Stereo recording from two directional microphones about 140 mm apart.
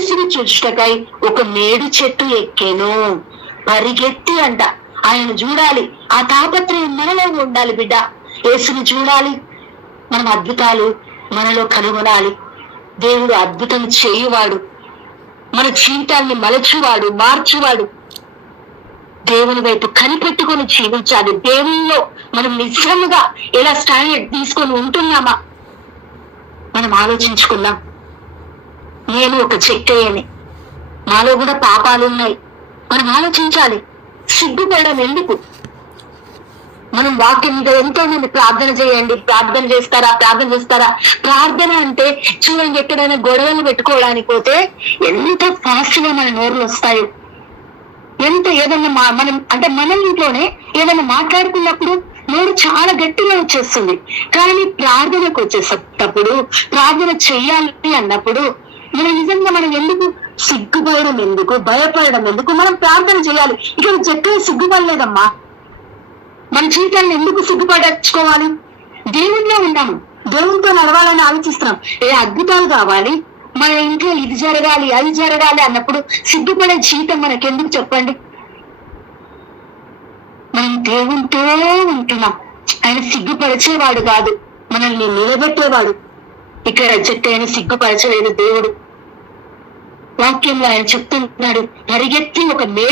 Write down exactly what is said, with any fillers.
యేసుని చూచుటకై ఒక మేడు చెట్టు ఎక్కేను. పరిగెత్తి అంట ఆయన చూడాలి. ఆ తాపత్రయం మనలో ఉండాలి. బిడ్డ యేసుని చూడాలి, మనం అద్భుతాలు మనలో కనుగొనాలి. దేవుడు అద్భుతం చేయువాడు, మన జీవితాన్ని మలచువాడు, మార్చువాడు. దేవుని వైపు కనిపెట్టుకొని జీవించాలి. దేవునిలో మనం నిజంగా ఎలా స్టాండర్డ్ తీసుకొని ఉంటున్నామా మనం ఆలోచించుకుందాం. నేను ఒక చెక్కయ్యని, నాలో కూడా పాపాలు ఉన్నాయి. మనం ఆలోచించాలి. సిగ్గుపడడం ఎందుకు? మనం వాక్యం మీద ఎంతో మంది ప్రార్థన చేయండి, ప్రార్థన చేస్తారా ప్రార్థన చేస్తారా ప్రార్థన అంటే చూడండి, ఎక్కడైనా గొడవలు పెట్టుకోవడానికి పోతే ఎంత ఫాస్ట్ గా మన నోరులు వస్తాయో, ఎంత ఏదైనా మనం అంటే మన ఇంట్లోనే ఏదైనా మాట్లాడుకున్నప్పుడు నోరు చాలా గట్టిగా వచ్చేస్తుంది. కానీ ప్రార్థనకు వచ్చేటప్పుడు, ప్రార్థన చెయ్యాలి అన్నప్పుడు మనం నిజంగా మనం ఎందుకు సిగ్గుపడడం ఎందుకు, భయపడడం ఎందుకు? మనం ప్రార్థన చేయాలి. ఇక్కడ చెప్పే సిగ్గుపడలేదమ్మా. మన జీవితాన్ని ఎందుకు సిగ్గుపడచ్చుకోవాలి? దేవుణ్ణే ఉన్నాము, దేవునితో నడవాలని ఆలోచిస్తున్నాం. ఏ అద్భుతాలు కావాలి, మన ఇంట్లో ఇది జరగాలి అది జరగాలి అన్నప్పుడు సిగ్గుపడే జీవితం మనకెందుకు చెప్పండి? మనం దేవునితో ఉంటున్నాం. ఆయన సిగ్గుపరిచేవాడు కాదు, మనల్ని నిలబెట్టేవాడు. ఇక్కడ చెట్టు ఆయన సిగ్గుపరచలేదు దేవుడు. వాక్యంలో ఆయన చెప్తున్నాడు, పరిగెత్తి ఒక మే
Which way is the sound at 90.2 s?
40° right (ahead or behind).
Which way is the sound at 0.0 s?
40° right (ahead or behind).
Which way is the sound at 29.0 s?
40° right (ahead or behind).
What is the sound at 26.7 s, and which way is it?
Speech, 40° right (ahead or behind).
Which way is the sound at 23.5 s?
40° right (ahead or behind).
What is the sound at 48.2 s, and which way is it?
A woman's voice, 40° right (ahead or behind).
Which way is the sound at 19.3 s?
40° right (ahead or behind).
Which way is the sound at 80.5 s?
40° right (ahead or behind).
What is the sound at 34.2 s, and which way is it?
Speech, 40° right (ahead or behind).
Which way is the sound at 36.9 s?
40° right (ahead or behind).